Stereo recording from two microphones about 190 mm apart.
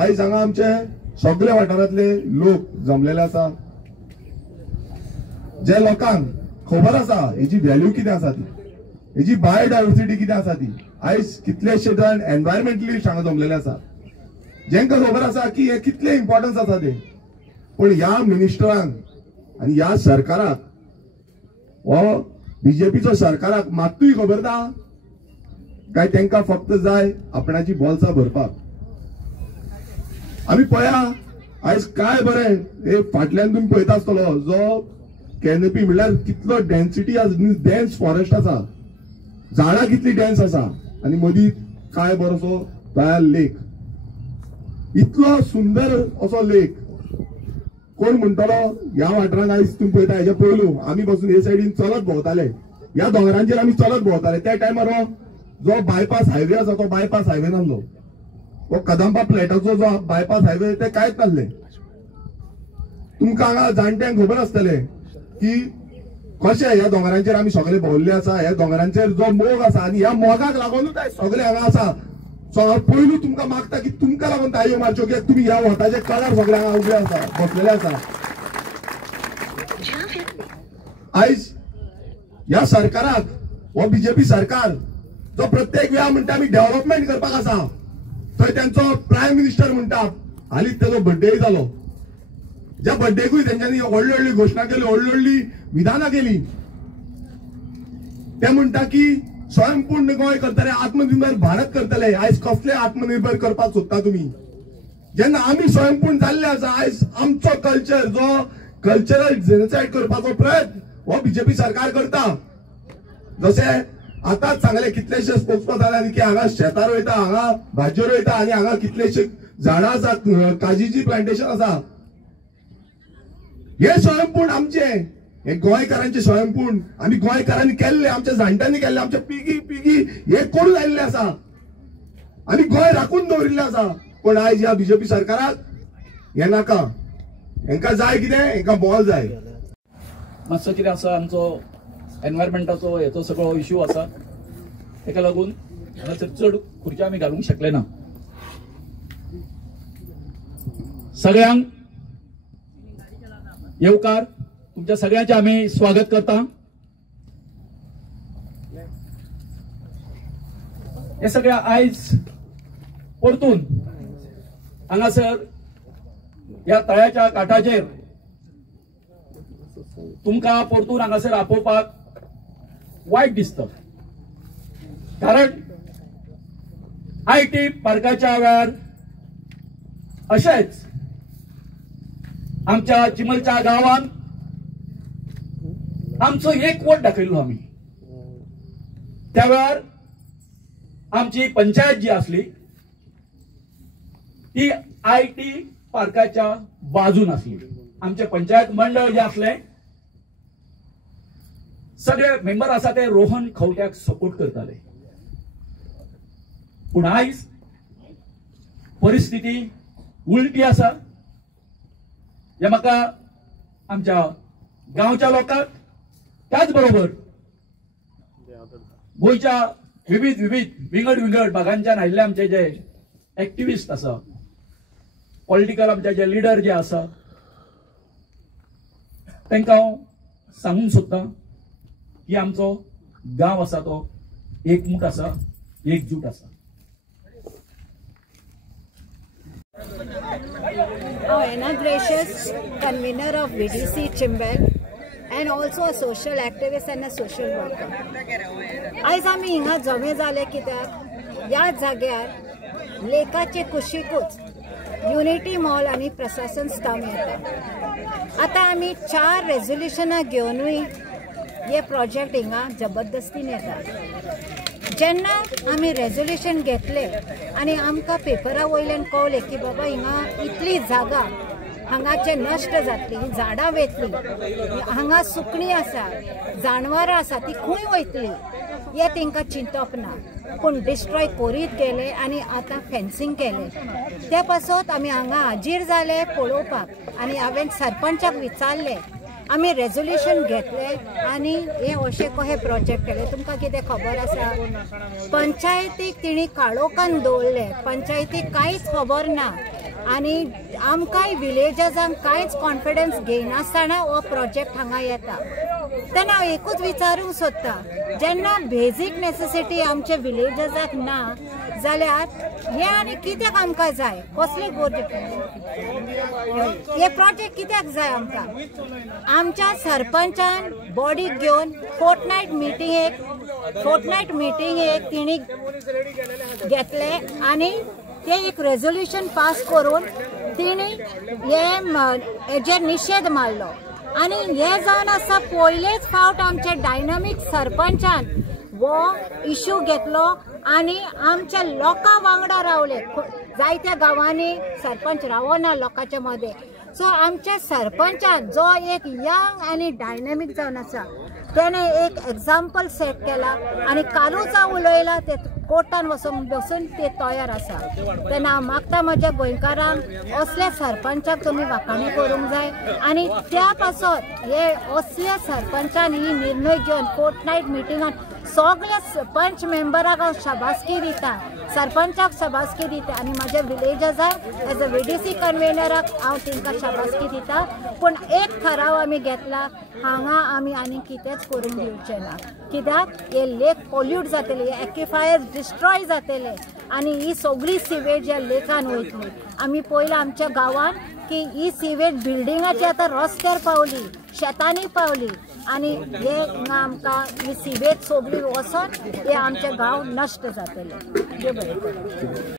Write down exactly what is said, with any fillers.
आयज हांगा आमचे सगळे वाठारांतले लोक जमलेले आसा जे लोकांक खबर आसा हेची व्हॅल्यू कितें आसा ती, हेची बायोडायवर्सिटी कितें आसा ती. आयज कितलेशे जाण एनवायरमेंटलिस्ट हांगा जमलेले आसा जेंकां खबर आसा की हे कितले इम्पॉर्टन्स आसा ते. पण ह्या मिनिस्टरांक आनी ह्या सरकाराक हो बीजेपीचो सरकाराक मात्तूय खबर ना काय तांकां फक्त जाय आपणाची बोल्सां भरपाक. आमी पळया आयज काय बरें हे फाटल्यान तुमी पळयता आसतलो जो कॅनोपी म्हणल्यार कितलो डेन्सिटी डेन्स फॉरेस्ट आसा, झाडां कितली डेन्स आसा आनी मदीं काय बरोसो दयाल लेक. इतलो सुंदर असो लेक कोण म्हणटलो ह्या वाठारांत आयज तुमी पळयता हेच्या पयलू आमी बसून हे सायडीन चलत भोंवताले, ह्या दोंगरांचेर आमी चलत भोंवताले. त्या टायमार हो जो बायपास हायवे आसा तो बायपास हायवे नासलो, हो कदंबा फ्लॅटाचो जो बायपास हायवे ते कांयच नासले. तुमकां हांगा जाणट्यांक खबर आसतले की कशें ह्या दोंगरांचेर आमी सगळे भोंवल्ले आसा. ह्या दोंगरांचेर जो मोग आसा आनी ह्या मोगाक लागूनूच सगळे हांगा आसा. सो हांव पयलू तुमकां मागता की तुमकां लागून ताळयो मारच्यो कित्याक तुमी ह्या वोटाचे कळार सगळे हांगा उबे आसा बसलेले आसा. आयज ह्या सरकाराक हो बीजेपी सरकार जो प्रत्येक वेळा म्हणटा आमी डेव्हलपमेंट करपाक आसा थंय त्यांचो प्रायम मिनिस्टर म्हणटा हालींच तेजो बर्थडे जालो. ज्या बर्थडेकूय तेंच्यांनी व्हडली व्हडली घोशणा केली, व्हडली व्हडली विधानां केली. ते म्हणटा की स्वयंपूर्ण गोंय करतले, आत्मनिर्भर भारत करतले. आयज कसले आत्मनिर्भर करपाक सोदता तुमी? जेन्ना आमी स्वयंपूर्ण जाल्ले आसा आयज आमचो कल्चर जो कल्चरल जेनोसायड करपाचो प्रयत्न हो बीजेपी सरकार करता. जसे आतांच सांगले कितलेशे स्पोक्सपर्सनांनी की हांगा शेतां रोयता, हांगा भाज्यो रोयता आनी हांगा कितलेशे झाडां आसा, काजीची प्लांटेशन आसा. हे स्वयंपूर्ण आमचे, हे गोंयकारांचे स्वयंपूर्ण आमी गोंयकारांनी केल्ले, आमच्या जाणट्यांनी केल्ले, आमच्या पिगी पिगी हे करून आयिल्ले आसा. आमी गोंय राखून दवरिल्ले आसा. पण आयज ह्या बीजेपी सरकाराक हे नाका. हेंकां जाय कितें? हेंकां बॉल जाय. मातसो कितें आसा आमचो एनवायरमेंटाचो हेचो सगळो इश्यू आसा, तेका लागून हांगासर चड खुर्च्या आमी घालूंक शकले ना. सगळ्यांक येवकार तुमच्या सगळ्यांचे आमी स्वागत करता. हे सगळे आयज परतून हांगासर ह्या तळ्याच्या काठाचेर तुमकां परतून हांगासर आपोवपाक वायट दिसता. कारण आय टी पार्काच्या वेळार अशेंच आमच्या चिमलच्या गांवांत आमचो एक वोट दाखयलो आमी. त्या वेळार आमची पंचायत जी आसली ती आय टी पार्काच्या बाजून आसली. आमचे पंचायत मंडळ जे आसले सगळे मेंबर आसा ते रोहन खंवट्याक सपोर्ट करताले. पूण आयज परिस्थिती उलटी आसा. हे म्हाका आमच्या गांवच्या लोकांक त्याच बरोबर गोयच्या विविध विविध विंगड विंगड भागांच्यान आयिल्ले आमचे जे एक्टिविस्ट आसा, पॉलिटिकल आमचे जे लिडर जे आसा, तांकां हांव सांगूंक सोदतां की आमचो गांव आसा तो एकमूट आसा, एकजूट आसा. Our N R Gracious, convener of V D C Chimbel, and also a social activist and a social worker. आज आम्ही हिंगा जमे जाले कित्याक ह्या जाग्यार लेकाचे कुशीकूच युनिटी मॉल आणि प्रशासन स्थान येता. आता आम्ही चार रेझोल्युशनां घेवनूय हे प्रोजेक्ट हिंगा जबरदस्तीन येता. जेन्ना आमी रेझोल्युशन घेतले आनी आमकां पेपरा वयल्यान कळलें की बाबा हिंगा इतली जागा हांगाचे नश्ट जातली, झाडां वेतली, हांगा सुकणीं आसा, जानवरां आसा ती खंय वयतली हे तांकां चिंतप ना, पूण डिस्ट्रॉय करीत गेले आनी आतां फेन्सिंग केलें. त्या पासत आमी हांगा हाजीर जाले पळोवपाक आनी हांवें सरपंचाक विचारलें. आमी रेझोल्युशन घेतले आनी हे अशें कशें प्रोजेक्ट केले तुमकां कितें खबर आसा? पंचायतीक तेणी काळोखान दवरले, पंचायतीक कांयच खबर ना आनी आमकांय विलेजर्सांक कांयच कॉन्फिडन्स घेयनासतना हो प्रोजेक्ट हांगा येता. तेन्ना हांव एकूच विचारूंक सोदतां, जेन्ना बेजीक नेसेसिटी आमच्या विलेजर्साक ना जाल्यार हे आनी कित्याक आमकां जाय? कसले गरज हे प्रोजेक्ट कित्याक जाय आमकां? आमच्या सरपंचान बॉडीक घेवन फोर्टनायट मिटींगेक फोर्टनायट मिटींगेक तिणी घेतले आनी ते एक रेझोल्युशन पास करून तिणी हेजेर निशेध मारलो. आनी हे जावन आसा पयलेच फावट आमच्या डायनामीक सरपंचान वो इश्यू घेतलो आनी आमच्या लोकां वांगडा रावले. जायत्या गांवांनी सरपंच रावना लोकांच्या मदें. सो आमच्या सरपंचान जो एक यंग आनी डायनामीक जावन आसा तेणे एक एग्जाम्पल सेट केला आनी कालूच हांव उलयला ते कोर्टान वचून बसून ते तयार आसा. तेन्ना हांव मागता म्हज्या गोंयकारांक असल्या सरपंचाक तुमी वाखाणी करूंक जाय आनी त्या पासत हे असल्या सरपंचान ही निर्णय घेवन फोर्टनायट मिटिंगान सगळे पंच मेंबराक हांव शाबासकी दिता, सरपंचाक शाबासकी दिता आनी म्हाज्या विलेजर्सांक एज अ व्हीडीसी कन्वेनराक हांव तांकां शाबासकी दिता. पूण एक ठराव आमी घेतला, हांगा आमी आनी कितेंच करूंक दिवचें ना, कित्याक हे लेक पोल्यूट जातले, हे एक्विफायर्स डिस्ट्रॉय जातले आनी ही सगळी सिवेज ह्या लेकान वयतली. आमी पयलीं आमच्या गांवान की ही सिवेज बिल्डिंगाची आतां रस्त्यार पावली, शेतांनी पावली आनी हे हिंगा आमकां ही सिवेज सगळी वचोन हे आमचे गांव नश्ट जातले.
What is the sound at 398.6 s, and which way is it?
Speech, 20° left (ahead or behind).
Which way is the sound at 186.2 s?
55° right (ahead or behind).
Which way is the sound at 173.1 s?
50° right (ahead or behind).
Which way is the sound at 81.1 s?
50° right (ahead or behind).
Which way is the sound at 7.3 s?
50° right (ahead or behind).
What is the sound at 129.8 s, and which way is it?
A man's voice, 50° right (ahead or behind).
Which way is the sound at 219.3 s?
55° right (ahead or behind).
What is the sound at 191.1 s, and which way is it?
Speech, 55° right (ahead or behind).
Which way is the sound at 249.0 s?
35° left (ahead or behind).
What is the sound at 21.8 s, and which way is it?
A man's voice, 50° right (ahead or behind).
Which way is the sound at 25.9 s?
50° right (ahead or behind).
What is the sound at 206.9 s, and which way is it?
A man's voice, 55° right (ahead or behind).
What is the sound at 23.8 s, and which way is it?
A man's voice, 50° right (ahead or behind).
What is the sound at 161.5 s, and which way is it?
Speech, 55° right (ahead or behind).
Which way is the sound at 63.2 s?
50° right (ahead or behind).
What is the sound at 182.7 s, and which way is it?
Speech, 55° right (ahead or behind).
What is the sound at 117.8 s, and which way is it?
A man's voice, 50° right (ahead or behind).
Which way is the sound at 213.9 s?
55° right (ahead or behind).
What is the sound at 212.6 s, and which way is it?
A man's voice, 55° right (ahead or behind).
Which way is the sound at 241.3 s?
35° left (ahead or behind).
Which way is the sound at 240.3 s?
50° left (ahead or behind).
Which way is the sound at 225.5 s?
55° right (ahead or behind).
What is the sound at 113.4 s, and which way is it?
A man's voice, 50° right (ahead or behind).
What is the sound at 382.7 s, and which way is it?
Speech, 25° left (ahead or behind).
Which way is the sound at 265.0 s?
45° left (ahead or behind).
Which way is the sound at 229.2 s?
55° right (ahead or behind).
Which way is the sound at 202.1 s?
55° right (ahead or behind).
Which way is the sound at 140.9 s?
50° right (ahead or behind).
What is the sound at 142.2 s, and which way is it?
Speech, 55° right (ahead or behind).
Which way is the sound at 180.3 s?
55° right (ahead or behind).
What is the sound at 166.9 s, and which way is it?
Speech, 55° right (ahead or behind).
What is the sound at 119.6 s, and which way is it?
A man's voice, 50° right (ahead or behind).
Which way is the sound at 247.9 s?
60° left (ahead or behind).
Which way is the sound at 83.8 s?
50° right (ahead or behind).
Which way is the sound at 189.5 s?
55° right (ahead or behind).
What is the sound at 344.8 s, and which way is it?
Speech, 35° left (ahead or behind).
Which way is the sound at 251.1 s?
60° left (ahead or behind).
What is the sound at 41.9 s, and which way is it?
A man's voice, 50° right (ahead or behind).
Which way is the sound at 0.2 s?
50° right (ahead or behind).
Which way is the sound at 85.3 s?
50° right (ahead or behind).